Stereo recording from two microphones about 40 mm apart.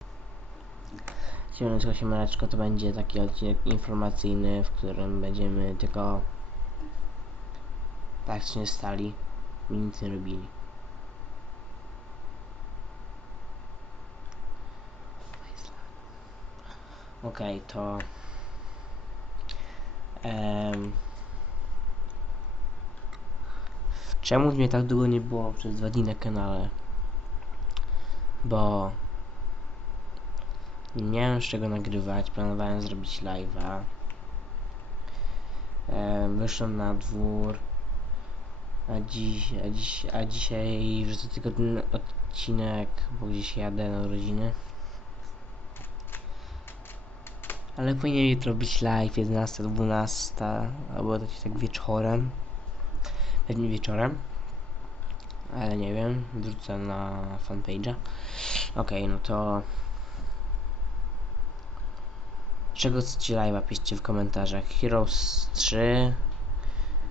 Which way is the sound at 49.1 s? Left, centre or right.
Centre.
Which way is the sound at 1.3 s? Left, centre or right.
Right.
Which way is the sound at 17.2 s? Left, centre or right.
Centre.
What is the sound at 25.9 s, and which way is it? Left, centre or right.
Speech, centre.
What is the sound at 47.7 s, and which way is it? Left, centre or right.
Speech, centre.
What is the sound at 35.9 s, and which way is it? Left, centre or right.
Speech, centre.